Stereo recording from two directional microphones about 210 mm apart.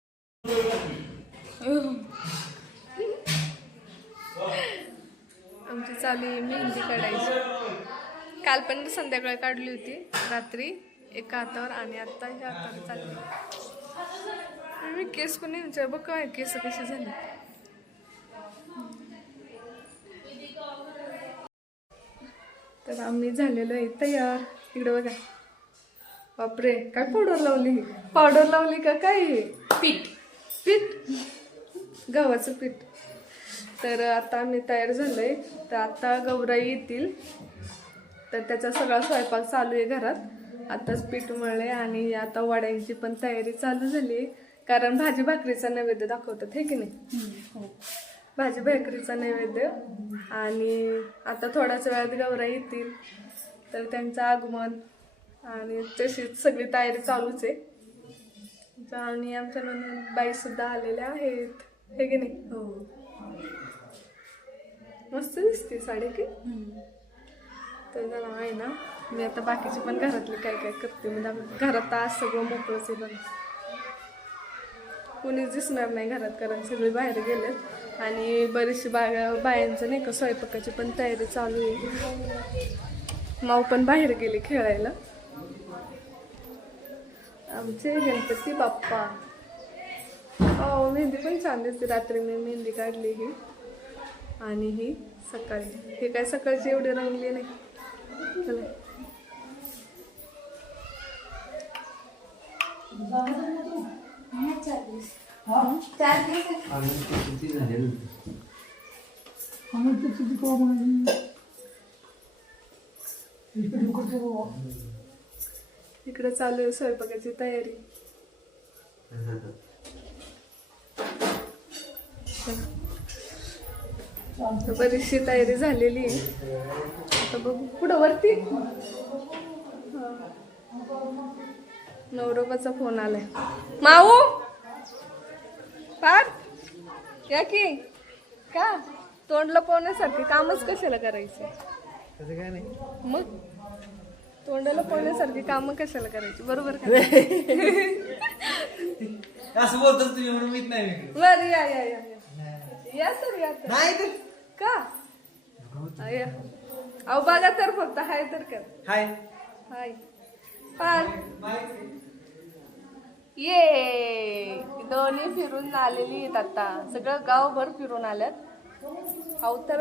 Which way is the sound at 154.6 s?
15° right (ahead or behind).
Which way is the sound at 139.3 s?
Centre (ahead or behind).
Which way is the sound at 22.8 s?
Centre (ahead or behind).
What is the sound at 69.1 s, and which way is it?
A woman's voice, 5° right (ahead or behind).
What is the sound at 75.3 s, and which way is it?
A woman's voice, centre (ahead or behind).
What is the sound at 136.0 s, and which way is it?
Speech, 10° left (ahead or behind).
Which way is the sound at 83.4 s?
10° right (ahead or behind).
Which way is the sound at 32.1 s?
Centre (ahead or behind).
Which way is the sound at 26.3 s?
5° right (ahead or behind).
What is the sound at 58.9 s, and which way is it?
A woman's voice, 5° left (ahead or behind).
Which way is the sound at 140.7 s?
30° right (ahead or behind).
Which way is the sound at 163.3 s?
5° right (ahead or behind).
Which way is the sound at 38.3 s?
10° left (ahead or behind).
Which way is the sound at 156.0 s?
5° right (ahead or behind).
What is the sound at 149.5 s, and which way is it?
A man's voice, 50° left (ahead or behind).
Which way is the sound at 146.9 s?
20° left (ahead or behind).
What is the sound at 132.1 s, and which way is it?
A woman's voice, centre (ahead or behind).